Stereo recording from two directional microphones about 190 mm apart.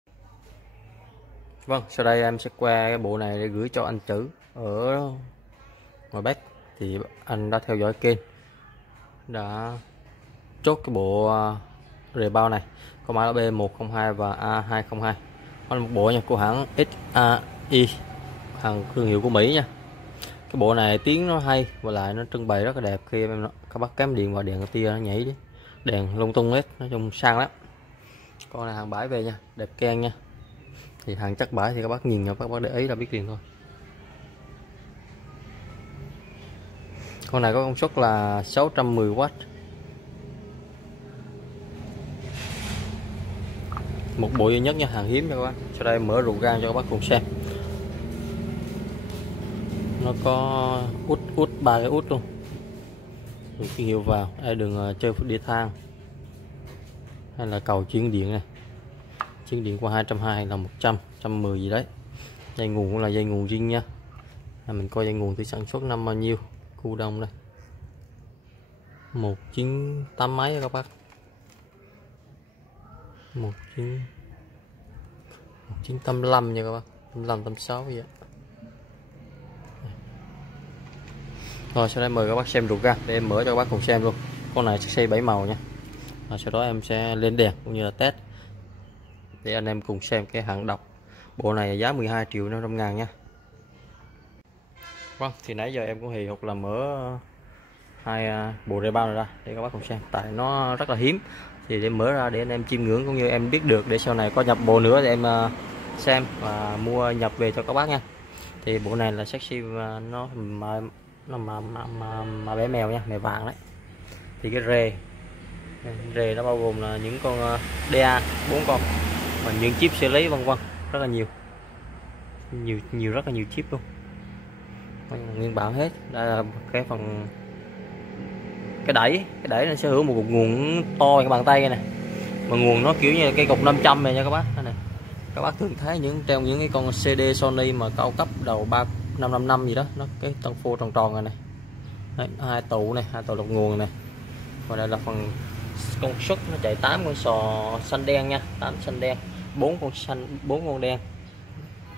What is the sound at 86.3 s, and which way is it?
Speech, 30° left (ahead or behind).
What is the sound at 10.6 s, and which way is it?
Speech, 25° left (ahead or behind).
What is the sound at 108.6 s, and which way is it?
A man's voice, 15° left (ahead or behind).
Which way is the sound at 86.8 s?
25° left (ahead or behind).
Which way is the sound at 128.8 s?
10° left (ahead or behind).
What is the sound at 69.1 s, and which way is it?
Speech, 25° left (ahead or behind).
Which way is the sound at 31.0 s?
15° left (ahead or behind).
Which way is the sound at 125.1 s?
25° left (ahead or behind).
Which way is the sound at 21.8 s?
20° left (ahead or behind).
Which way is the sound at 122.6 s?
10° left (ahead or behind).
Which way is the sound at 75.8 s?
25° left (ahead or behind).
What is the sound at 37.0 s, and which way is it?
Speech, 20° left (ahead or behind).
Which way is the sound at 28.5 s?
20° left (ahead or behind).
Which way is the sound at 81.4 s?
20° left (ahead or behind).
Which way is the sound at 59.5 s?
25° left (ahead or behind).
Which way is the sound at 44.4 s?
25° left (ahead or behind).